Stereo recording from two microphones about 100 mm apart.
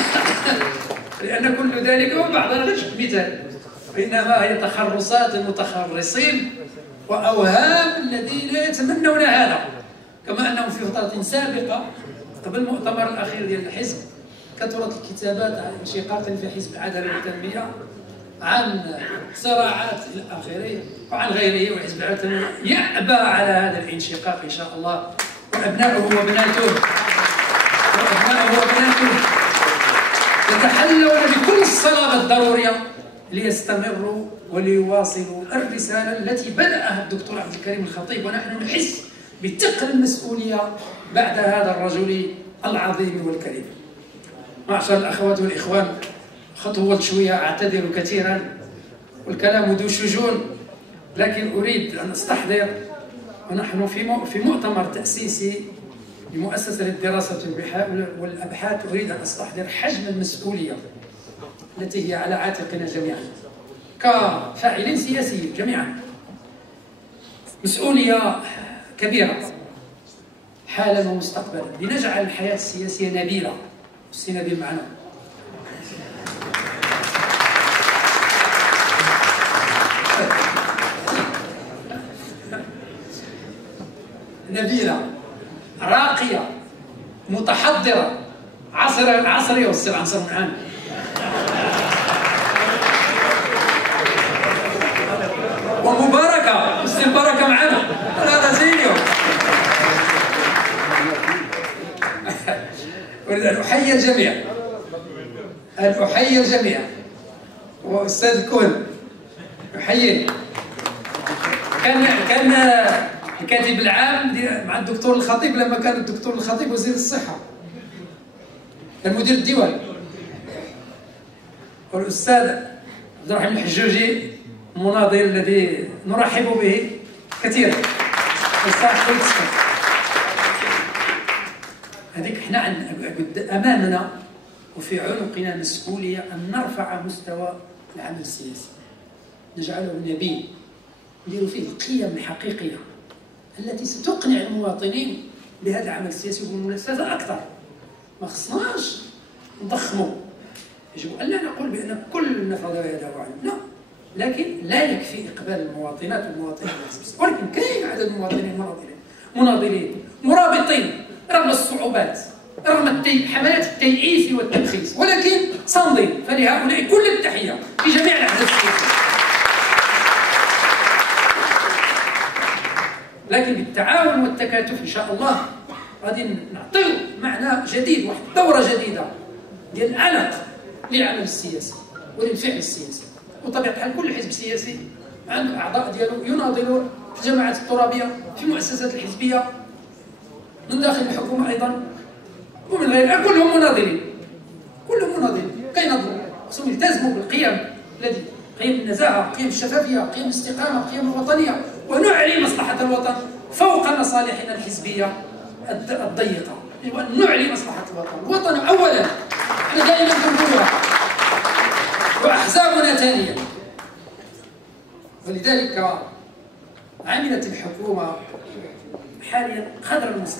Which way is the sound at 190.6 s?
20° left (ahead or behind).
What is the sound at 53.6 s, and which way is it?
A woman's voice, 20° left (ahead or behind).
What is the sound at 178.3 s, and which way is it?
A man's voice, 20° left (ahead or behind).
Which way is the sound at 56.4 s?
25° left (ahead or behind).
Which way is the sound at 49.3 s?
20° left (ahead or behind).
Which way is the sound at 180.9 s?
20° left (ahead or behind).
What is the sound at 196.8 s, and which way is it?
A man's voice, 25° left (ahead or behind).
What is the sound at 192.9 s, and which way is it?
A man's voice, 25° left (ahead or behind).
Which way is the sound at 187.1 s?
20° left (ahead or behind).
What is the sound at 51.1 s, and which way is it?
A woman's voice, 25° left (ahead or behind).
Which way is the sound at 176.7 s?
25° left (ahead or behind).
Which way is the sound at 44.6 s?
20° left (ahead or behind).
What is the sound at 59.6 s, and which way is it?
A woman's voice, 35° left (ahead or behind).